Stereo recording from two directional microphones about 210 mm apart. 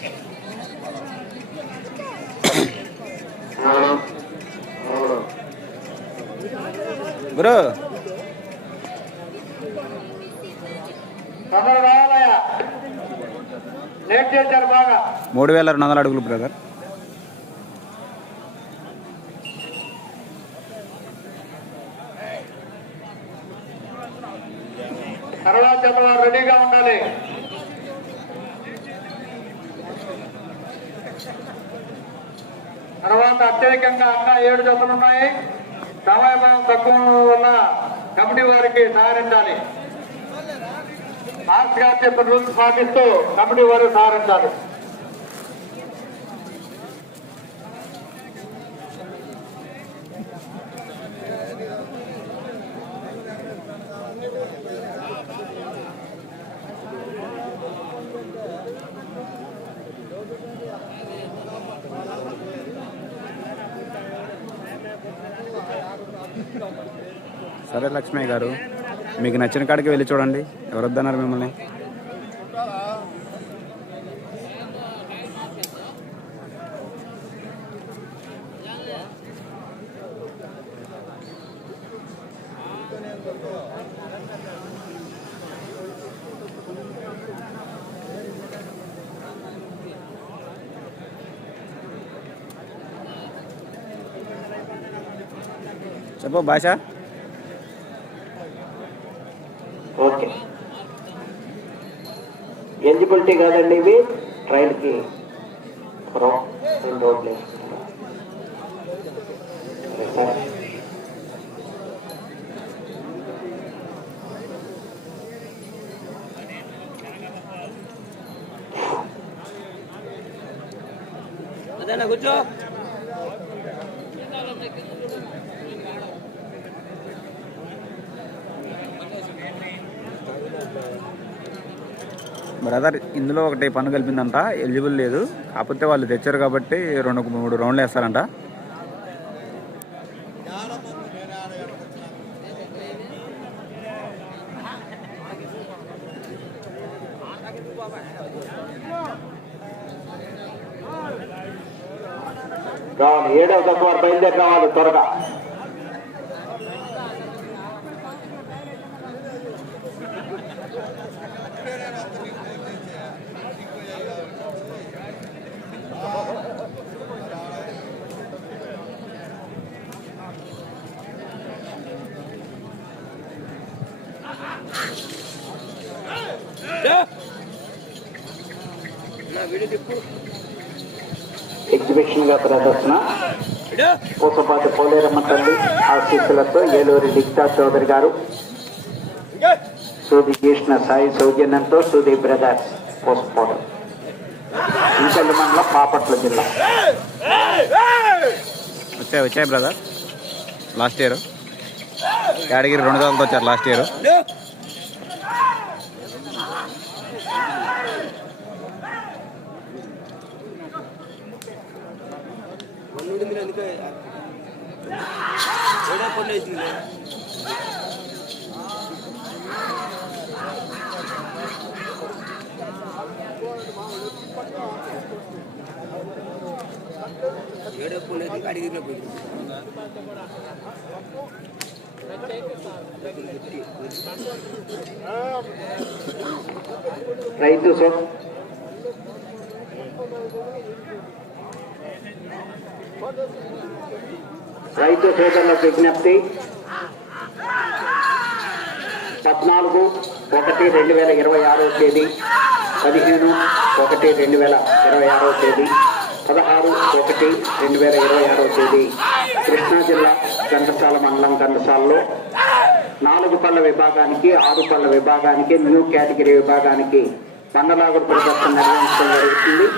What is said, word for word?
Bro మూడు వేల రెండు వందల అడుగులు బ్రదర్. తర్వాత రెడీగా ఉండాలి. తర్వాత అత్యధికంగా అన్న ఏడు జతలు ఉన్నాయి. సమయభావం తక్కువ ఉన్న కమిటీ వారికి సహకరించాలి. మార్క్స్ గారు చెప్పిన రూల్స్ పాటిస్తూ కమిటీ వారు సహకరించాలి. సరే లక్ష్మయ్య గారు, మీకు నచ్చిన కాడికి వెళ్ళి చూడండి. ఎవరు వద్దన్నారు మిమ్మల్ని? చెప్పు భాష. ఓకే, ఎలిజిబిలిటీ కాదండి ఇవి. ట్రైల్ కి రెండు రోడ్లు అదేనా కూర్చో. బ్రదర్, ఇందులో ఒకటి పన్ను కలిపిందంట, ఎలిజిబుల్ లేదు. కాకపోతే వాళ్ళు తెచ్చారు కాబట్టి రెండు మూడు రౌండ్లు వేస్తారంట. ఏడవ తక్కువ బయలుదేరి రావాలి త్వరగా. ఎగ్జిబిషన్ గా ప్రదర్శన పూసపాటి పోలేరమ్మ తల్లి ఆశీస్సులతో ఏలూరి దిక్తా చౌదరి గారు, సూది కృష్ణ సాయి సౌజన్యంతో సూది బ్రదర్స్ పూసపాడు, ఇంకల్లి మండలం, బాపట్ల జిల్లా. వచ్చాయి వచ్చాయి బ్రదర్. లాస్ట్ ఇయర్ యాదగిరి రెండు వందలతో వచ్చారు లాస్ట్ ఇయర్. రైతు సార్ రైతు సోదరుల విజ్ఞప్తి, పద్నాలుగు ఒకటి రెండు వేల ఇరవై ఆరో తేదీ, పదిహేను ఒకటి రెండు వేల ఇరవై ఆరో తేదీ, పదహారు ఒకటి రెండు వేల ఇరవై ఆరో తేదీ కృష్ణా జిల్లా ఘంటసాల మండలం ఘంటసాలలో నాలుగు పళ్ళ విభాగానికి, ఆరు పళ్ళ విభాగానికి, న్యూ కేటగిరీ విభాగానికి బండలాగుడు ప్రదర్శన నిర్వహించడం జరుగుతుంది.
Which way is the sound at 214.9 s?
Centre (ahead or behind).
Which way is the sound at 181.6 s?
30° right (ahead or behind).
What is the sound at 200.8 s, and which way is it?
Speech, 5° left (ahead or behind).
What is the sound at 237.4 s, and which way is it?
A man's voice, 45° left (ahead or behind).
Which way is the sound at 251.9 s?
Centre (ahead or behind).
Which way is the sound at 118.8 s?
30° right (ahead or behind).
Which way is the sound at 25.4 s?
45° left (ahead or behind).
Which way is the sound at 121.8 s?
45° left (ahead or behind).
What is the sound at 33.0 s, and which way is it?
A man's voice, 50° left (ahead or behind).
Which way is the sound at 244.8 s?
45° left (ahead or behind).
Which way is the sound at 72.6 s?
5° left (ahead or behind).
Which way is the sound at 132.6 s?
15° left (ahead or behind).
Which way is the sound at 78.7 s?
40° left (ahead or behind).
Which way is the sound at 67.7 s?
10° left (ahead or behind).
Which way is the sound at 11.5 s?
45° left (ahead or behind).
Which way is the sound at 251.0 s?
50° left (ahead or behind).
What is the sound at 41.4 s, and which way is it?
A man's voice, 50° left (ahead or behind).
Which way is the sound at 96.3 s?
15° left (ahead or behind).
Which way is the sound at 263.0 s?
55° left (ahead or behind).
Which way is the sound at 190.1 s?
5° left (ahead or behind).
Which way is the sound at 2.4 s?
Centre (ahead or behind).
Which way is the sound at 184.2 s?
25° right (ahead or behind).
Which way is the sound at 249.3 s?
45° left (ahead or behind).